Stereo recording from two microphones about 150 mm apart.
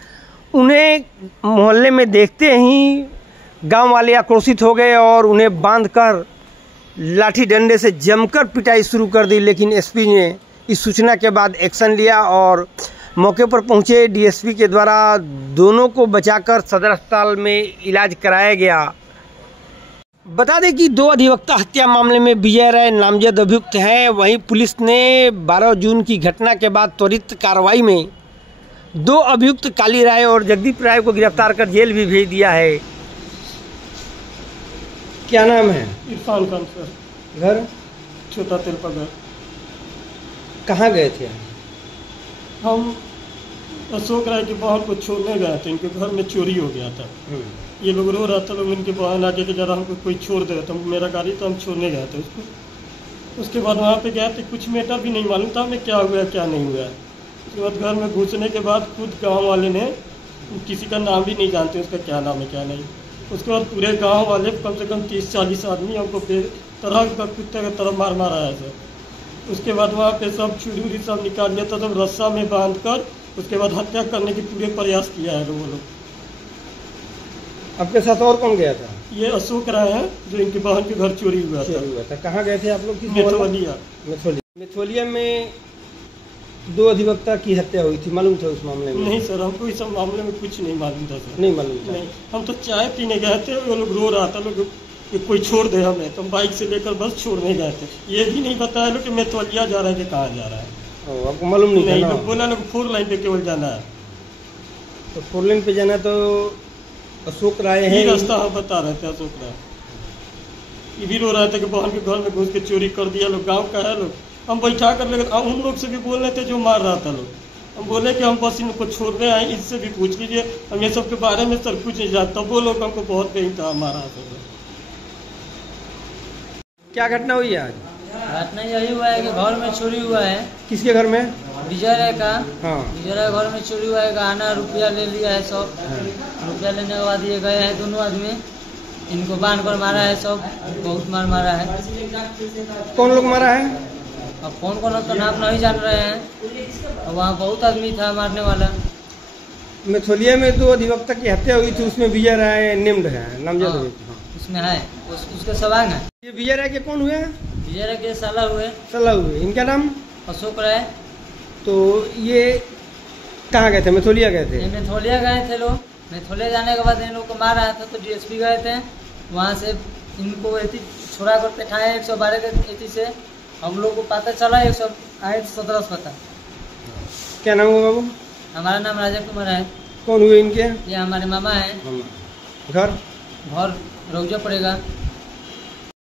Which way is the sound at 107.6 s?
10° right (ahead or behind).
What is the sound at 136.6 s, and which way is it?
Speech, centre (ahead or behind).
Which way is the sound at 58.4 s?
5° left (ahead or behind).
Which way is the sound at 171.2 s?
5° right (ahead or behind).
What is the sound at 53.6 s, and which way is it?
A man's voice, centre (ahead or behind).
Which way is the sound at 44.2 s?
Centre (ahead or behind).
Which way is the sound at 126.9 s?
Centre (ahead or behind).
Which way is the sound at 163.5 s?
10° right (ahead or behind).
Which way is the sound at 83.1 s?
10° left (ahead or behind).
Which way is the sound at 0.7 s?
10° right (ahead or behind).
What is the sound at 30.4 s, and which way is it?
A man's voice, 10° right (ahead or behind).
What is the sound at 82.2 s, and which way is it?
Speech, 10° right (ahead or behind).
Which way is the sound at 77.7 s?
10° right (ahead or behind).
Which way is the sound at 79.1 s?
5° left (ahead or behind).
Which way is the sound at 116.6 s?
5° left (ahead or behind).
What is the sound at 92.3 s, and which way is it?
A man's voice, 5° left (ahead or behind).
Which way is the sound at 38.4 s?
5° left (ahead or behind).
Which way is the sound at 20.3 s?
30° right (ahead or behind).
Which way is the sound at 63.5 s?
5° left (ahead or behind).